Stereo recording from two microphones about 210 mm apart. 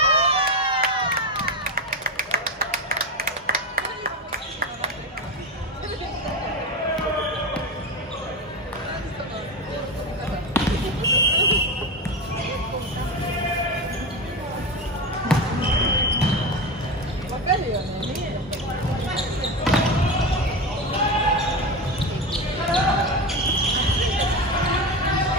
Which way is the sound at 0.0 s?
30° right (ahead or behind).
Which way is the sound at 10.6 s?
10° left (ahead or behind).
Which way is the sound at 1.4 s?
45° right (ahead or behind).